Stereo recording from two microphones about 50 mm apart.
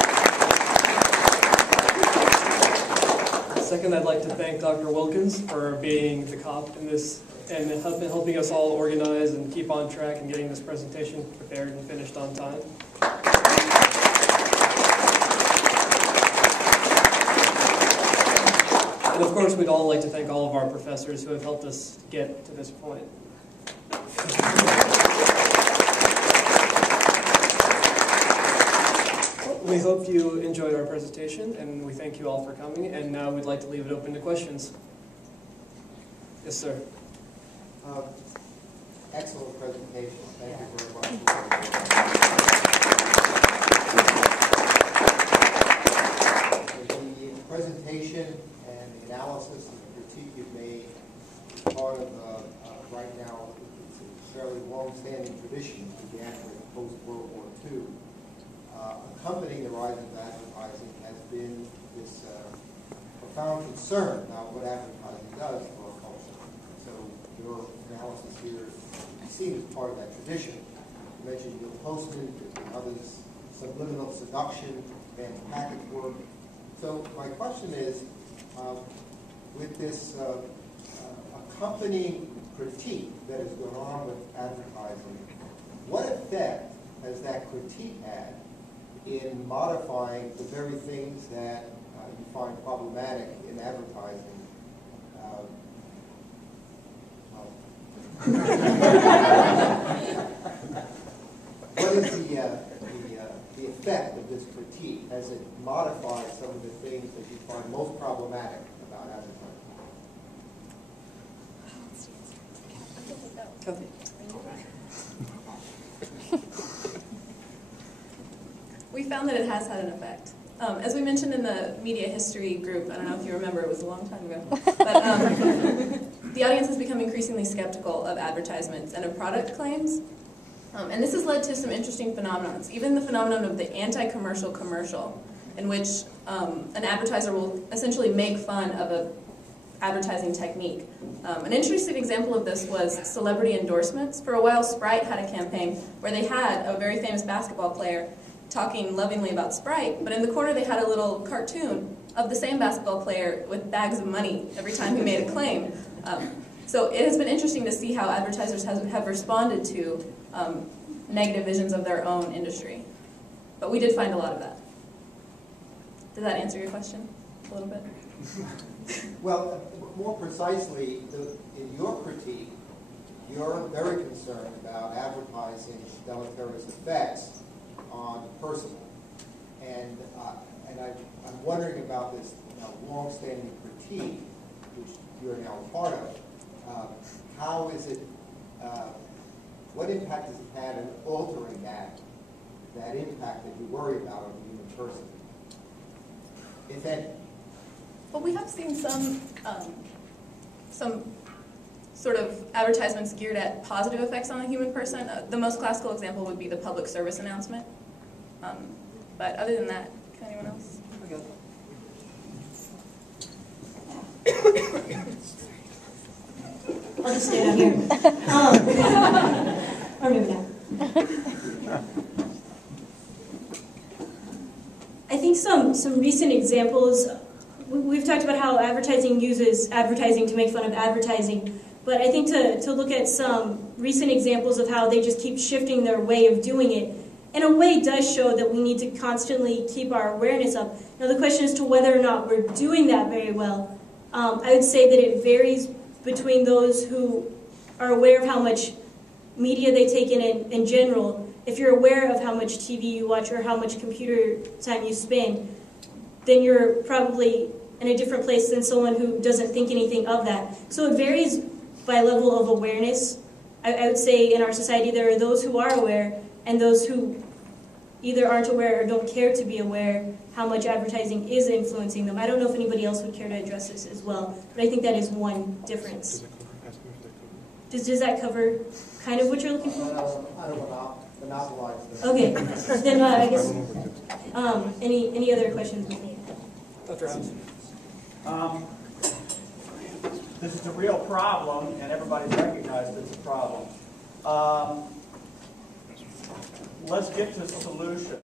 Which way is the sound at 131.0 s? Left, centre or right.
Centre.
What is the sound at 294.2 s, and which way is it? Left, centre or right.
Mantra, left.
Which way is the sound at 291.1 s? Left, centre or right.
Left.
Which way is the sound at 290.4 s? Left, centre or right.
Left.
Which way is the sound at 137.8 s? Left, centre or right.
Centre.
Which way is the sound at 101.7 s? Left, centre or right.
Left.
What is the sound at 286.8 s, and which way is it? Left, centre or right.
A man's voice, centre.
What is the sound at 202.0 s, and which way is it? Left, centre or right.
A woman's voice, centre.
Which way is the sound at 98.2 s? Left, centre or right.
Left.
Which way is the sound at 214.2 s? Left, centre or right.
Left.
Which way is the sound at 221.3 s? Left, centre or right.
Left.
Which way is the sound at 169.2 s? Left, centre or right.
Left.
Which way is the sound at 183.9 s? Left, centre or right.
Left.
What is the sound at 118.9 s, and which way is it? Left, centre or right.
A woman's voice, centre.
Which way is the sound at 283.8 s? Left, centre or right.
Centre.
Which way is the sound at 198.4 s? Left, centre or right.
Centre.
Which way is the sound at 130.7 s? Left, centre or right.
Centre.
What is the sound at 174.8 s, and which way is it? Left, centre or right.
A man's voice, left.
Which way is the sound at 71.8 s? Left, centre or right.
Left.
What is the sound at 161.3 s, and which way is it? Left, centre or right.
A woman's voice, centre.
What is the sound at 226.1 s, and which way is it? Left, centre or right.
A woman's voice, centre.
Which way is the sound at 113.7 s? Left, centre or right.
Centre.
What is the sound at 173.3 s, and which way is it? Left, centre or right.
A man's voice, left.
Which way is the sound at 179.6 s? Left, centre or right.
Left.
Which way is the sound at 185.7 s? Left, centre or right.
Left.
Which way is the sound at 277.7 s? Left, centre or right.
Centre.